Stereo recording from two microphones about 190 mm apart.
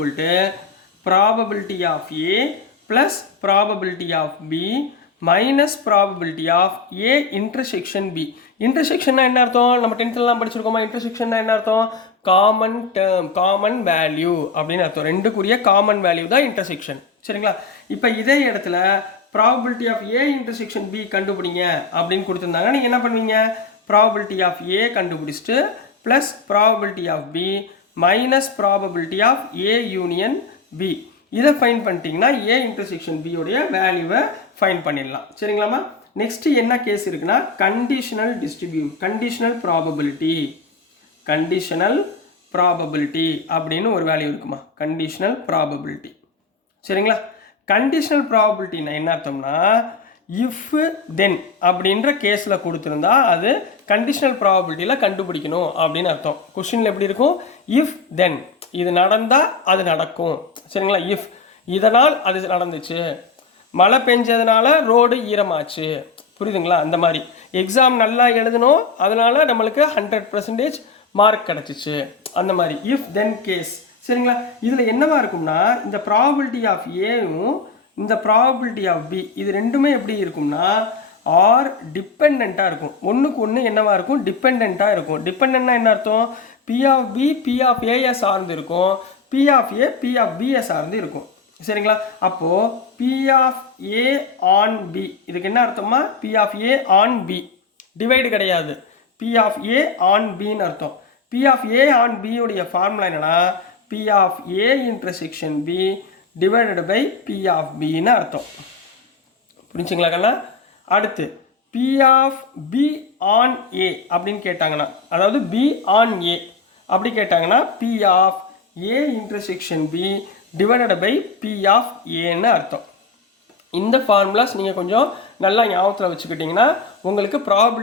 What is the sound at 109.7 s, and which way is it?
Speech, 40° left (ahead or behind).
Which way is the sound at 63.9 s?
40° left (ahead or behind).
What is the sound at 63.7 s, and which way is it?
Speech, 35° left (ahead or behind).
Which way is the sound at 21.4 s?
55° left (ahead or behind).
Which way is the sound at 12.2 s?
30° left (ahead or behind).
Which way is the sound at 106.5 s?
50° left (ahead or behind).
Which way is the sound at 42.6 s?
55° left (ahead or behind).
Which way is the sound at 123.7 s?
35° left (ahead or behind).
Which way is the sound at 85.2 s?
45° left (ahead or behind).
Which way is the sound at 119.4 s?
50° left (ahead or behind).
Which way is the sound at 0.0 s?
50° left (ahead or behind).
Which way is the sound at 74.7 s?
55° left (ahead or behind).